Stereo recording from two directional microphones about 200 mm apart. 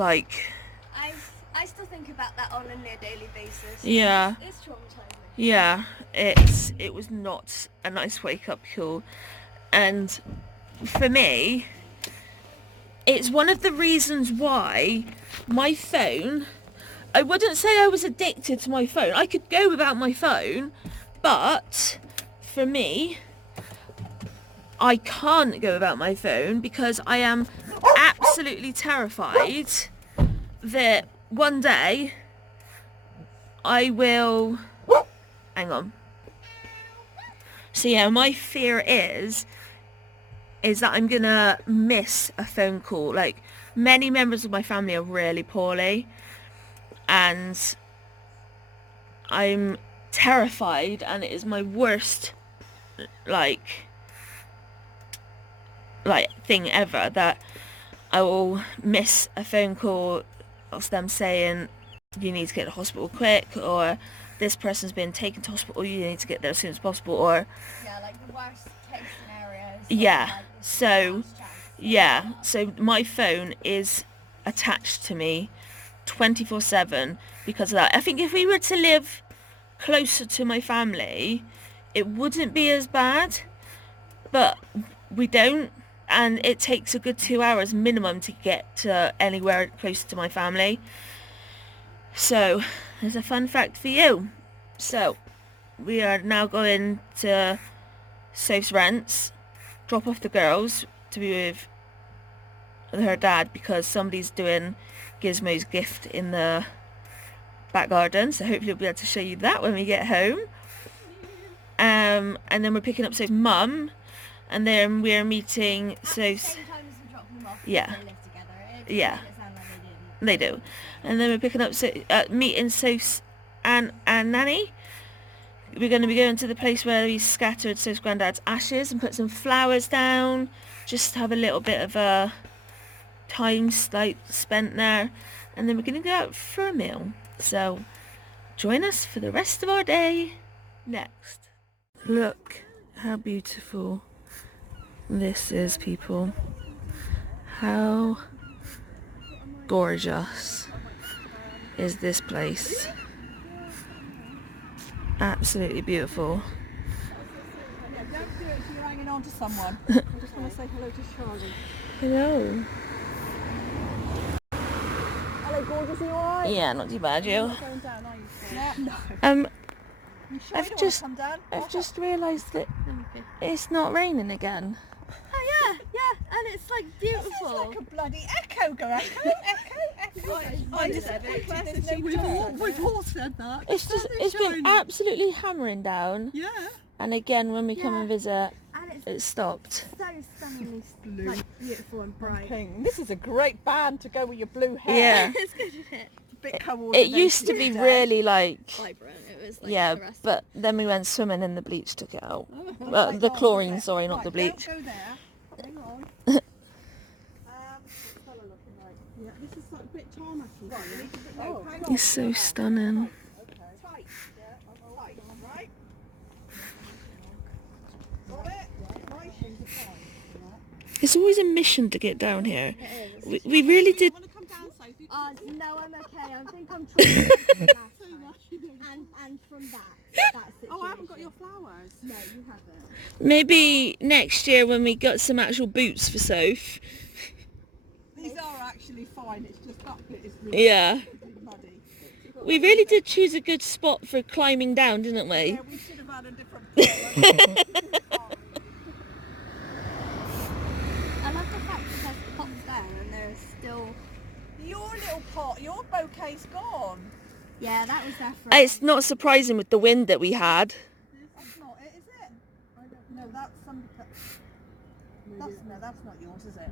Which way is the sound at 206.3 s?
20° right (ahead or behind).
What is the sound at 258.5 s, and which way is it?
Speech, 10° right (ahead or behind).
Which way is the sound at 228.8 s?
30° right (ahead or behind).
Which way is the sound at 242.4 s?
55° right (ahead or behind).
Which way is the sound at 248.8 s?
60° left (ahead or behind).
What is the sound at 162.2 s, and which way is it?
Vehicle, 55° left (ahead or behind).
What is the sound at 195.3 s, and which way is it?
Speech, 60° right (ahead or behind).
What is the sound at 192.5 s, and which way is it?
Speech, 30° left (ahead or behind).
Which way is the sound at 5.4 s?
20° right (ahead or behind).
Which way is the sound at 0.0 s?
15° right (ahead or behind).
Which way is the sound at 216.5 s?
5° right (ahead or behind).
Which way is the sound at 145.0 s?
10° right (ahead or behind).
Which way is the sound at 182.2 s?
35° right (ahead or behind).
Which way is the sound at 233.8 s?
50° right (ahead or behind).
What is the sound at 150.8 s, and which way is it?
Goose, 55° left (ahead or behind).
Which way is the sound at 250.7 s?
55° right (ahead or behind).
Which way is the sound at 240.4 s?
50° right (ahead or behind).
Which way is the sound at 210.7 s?
10° right (ahead or behind).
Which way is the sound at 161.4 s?
30° left (ahead or behind).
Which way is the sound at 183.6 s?
25° right (ahead or behind).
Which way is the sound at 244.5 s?
50° right (ahead or behind).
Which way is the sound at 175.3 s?
65° right (ahead or behind).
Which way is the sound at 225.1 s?
25° right (ahead or behind).